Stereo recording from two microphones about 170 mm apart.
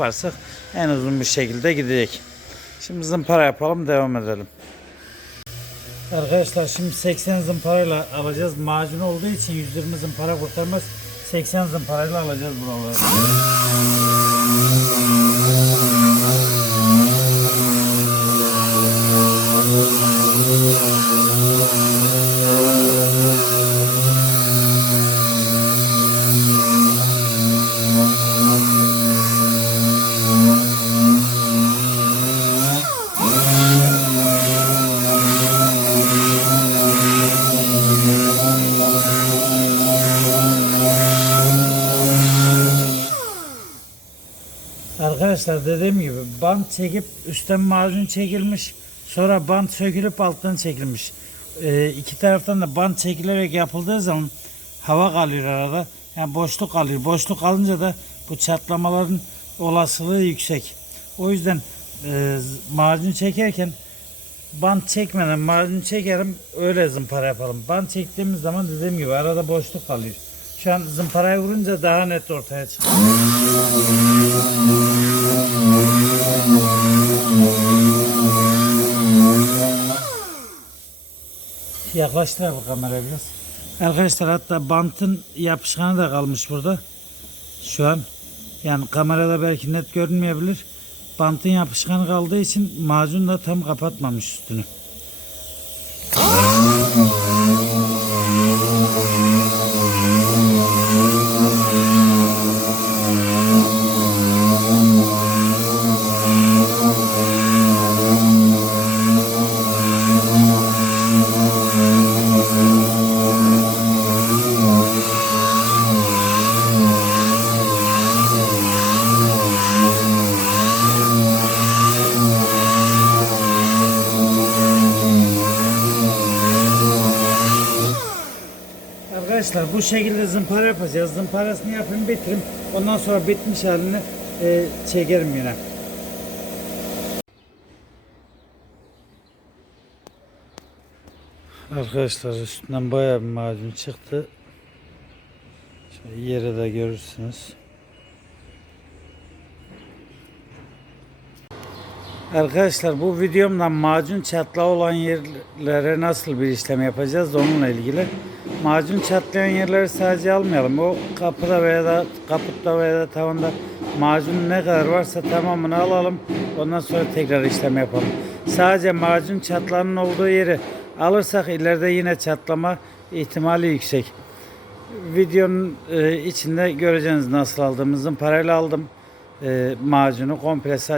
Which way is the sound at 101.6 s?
5° right (ahead or behind).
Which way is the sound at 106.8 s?
25° right (ahead or behind).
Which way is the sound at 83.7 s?
50° right (ahead or behind).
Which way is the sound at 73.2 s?
10° right (ahead or behind).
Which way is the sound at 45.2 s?
40° right (ahead or behind).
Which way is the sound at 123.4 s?
Centre (ahead or behind).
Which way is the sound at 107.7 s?
20° right (ahead or behind).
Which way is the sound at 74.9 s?
10° right (ahead or behind).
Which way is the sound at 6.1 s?
40° right (ahead or behind).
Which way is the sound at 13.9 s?
15° right (ahead or behind).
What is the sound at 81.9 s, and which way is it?
Speech, 40° right (ahead or behind).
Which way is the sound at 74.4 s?
30° right (ahead or behind).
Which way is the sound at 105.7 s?
25° right (ahead or behind).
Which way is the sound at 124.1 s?
25° right (ahead or behind).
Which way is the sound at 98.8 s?
20° right (ahead or behind).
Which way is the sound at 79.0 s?
20° right (ahead or behind).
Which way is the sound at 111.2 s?
15° right (ahead or behind).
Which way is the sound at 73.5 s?
20° right (ahead or behind).